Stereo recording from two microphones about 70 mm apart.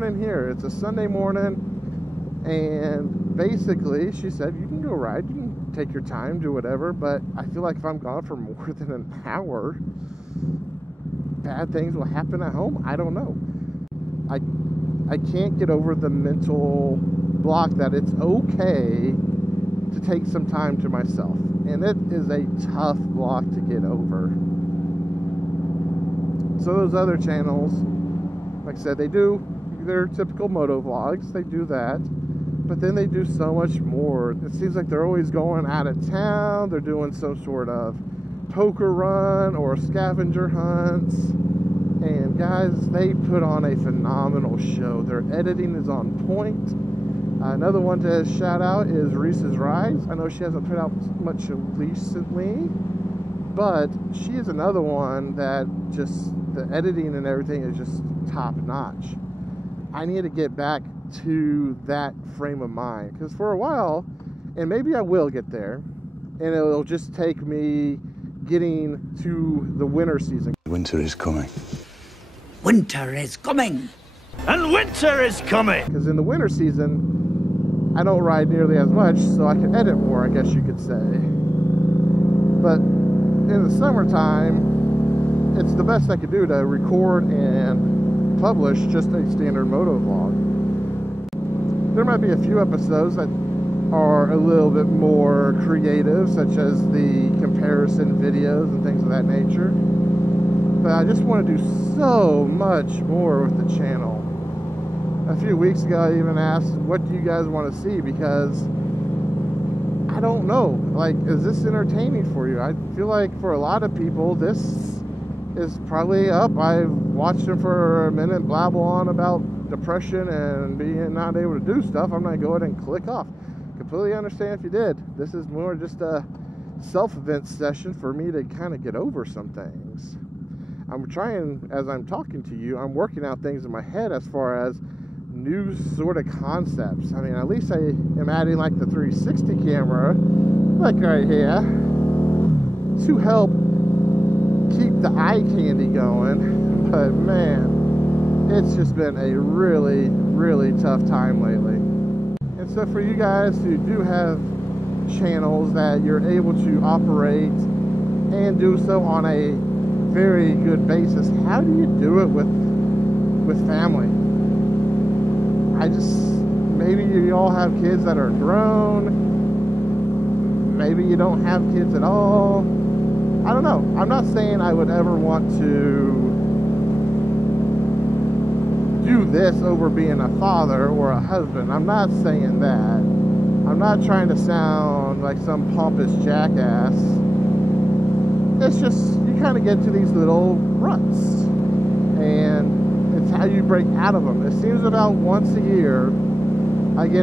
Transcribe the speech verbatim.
In here, it's a Sunday morning, and basically she said you can go ride, you can take your time, do whatever, but I feel like if I'm gone for more than an hour, bad things will happen at home. I don't know. I I can't get over the mental block that it's okay to take some time to myself, and it is a tough block to get over. So those other channels, like I said, they do their typical moto vlogs, they do that, but then they do so much more. It seems like they're always going out of town, they're doing some sort of poker run or scavenger hunts, and guys, they put on a phenomenal show. Their editing is on point. Uh, another one to shout out is Reese's Rides. I know she hasn't put out much recently, but she is another one that just, the editing and everything is just top notch. I need to get back to that frame of mind, because for a while, and maybe I will get there, and it'll just take me getting to the winter season. Winter is coming. Winter is coming. And winter is coming. Because in the winter season, I don't ride nearly as much, so I can edit more, I guess you could say. But in the summertime, it's the best I could do to record and publish just a standard moto vlog. There might be a few episodes that are a little bit more creative, such as the comparison videos and things of that nature, but I just want to do so much more with the channel. A few weeks ago I even asked, what do you guys want to see, because I don't know, like, is this entertaining for you? I feel like for a lot of people this is probably up. I've watched them for a minute blabble on about depression and being not able to do stuff. I'm going to go ahead and click off. Completely understand if you did. This is more just a self-event session for me to kind of get over some things. I'm trying, as I'm talking to you, I'm working out things in my head as far as new sort of concepts. I mean, at least I am adding like the three sixty camera, like right here, to help keep the eye candy going. But man, it's just been a really, really tough time lately. And so for you guys who do have channels that you're able to operate and do so on a very good basis, how do you do it with with family? I just, maybe you all have kids that are grown, maybe you don't have kids at all. I don't know. I'm not saying I would ever want to do this over being a father or a husband. I'm not saying that. I'm not trying to sound like some pompous jackass. It's just, you kind of get to these little ruts, and it's how you break out of them. It seems about once a year I get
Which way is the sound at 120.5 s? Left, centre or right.
Right.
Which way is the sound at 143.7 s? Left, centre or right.
Left.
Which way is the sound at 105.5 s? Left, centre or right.
Centre.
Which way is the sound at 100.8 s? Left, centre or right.
Centre.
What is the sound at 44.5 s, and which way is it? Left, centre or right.
Speech, centre.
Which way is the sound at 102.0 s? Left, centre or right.
Centre.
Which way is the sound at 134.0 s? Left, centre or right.
Centre.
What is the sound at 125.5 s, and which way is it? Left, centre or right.
Speech, right.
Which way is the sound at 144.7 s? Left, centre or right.
Centre.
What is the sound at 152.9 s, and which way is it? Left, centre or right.
Speech, right.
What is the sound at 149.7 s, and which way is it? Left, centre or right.
Speech, centre.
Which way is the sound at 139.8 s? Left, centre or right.
Right.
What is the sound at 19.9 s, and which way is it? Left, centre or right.
Vehicle, centre.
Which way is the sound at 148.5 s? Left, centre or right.
Centre.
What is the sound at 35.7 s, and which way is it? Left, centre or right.
Speech, centre.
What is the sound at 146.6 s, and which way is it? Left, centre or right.
Vehicle, left.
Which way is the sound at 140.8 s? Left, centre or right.
Centre.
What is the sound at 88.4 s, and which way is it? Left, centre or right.
Speech, centre.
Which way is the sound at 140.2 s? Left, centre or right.
Left.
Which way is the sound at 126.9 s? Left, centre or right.
Centre.